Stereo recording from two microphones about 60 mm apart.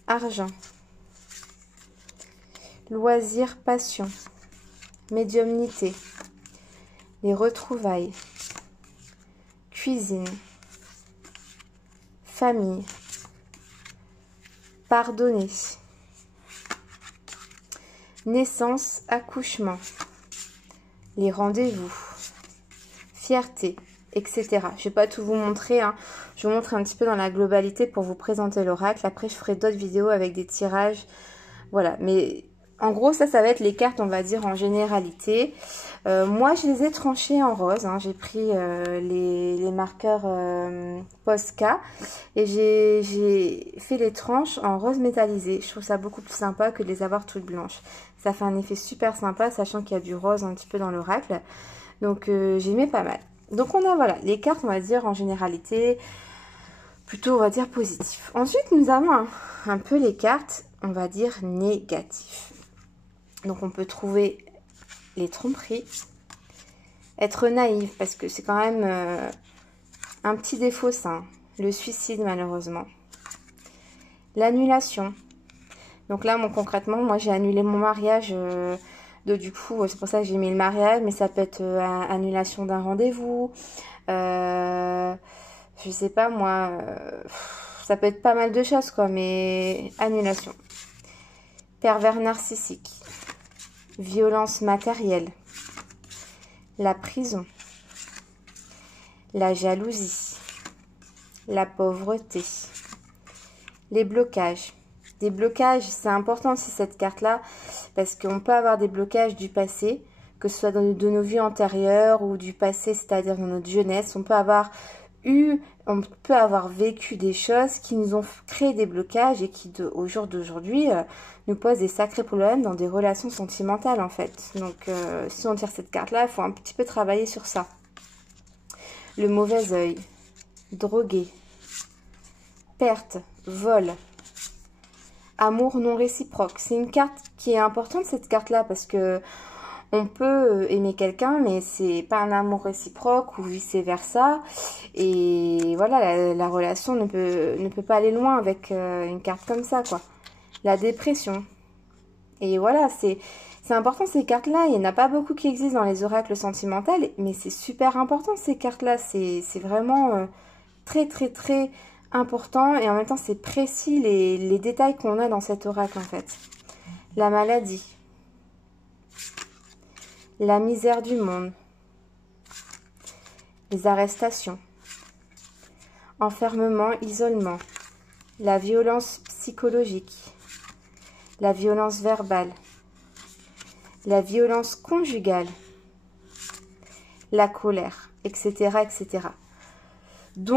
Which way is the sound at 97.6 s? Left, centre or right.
Centre.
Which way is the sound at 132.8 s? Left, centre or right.
Right.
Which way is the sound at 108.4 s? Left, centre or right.
Right.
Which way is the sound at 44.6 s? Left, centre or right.
Right.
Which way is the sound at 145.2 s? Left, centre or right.
Right.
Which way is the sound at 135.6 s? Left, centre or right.
Right.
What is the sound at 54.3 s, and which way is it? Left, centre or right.
Speech, right.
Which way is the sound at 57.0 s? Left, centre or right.
Right.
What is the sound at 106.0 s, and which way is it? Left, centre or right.
A woman's voice, right.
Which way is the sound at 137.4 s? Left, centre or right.
Right.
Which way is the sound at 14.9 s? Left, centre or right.
Right.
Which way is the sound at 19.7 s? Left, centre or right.
Centre.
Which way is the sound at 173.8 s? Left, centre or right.
Right.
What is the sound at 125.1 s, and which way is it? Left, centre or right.
Speech, right.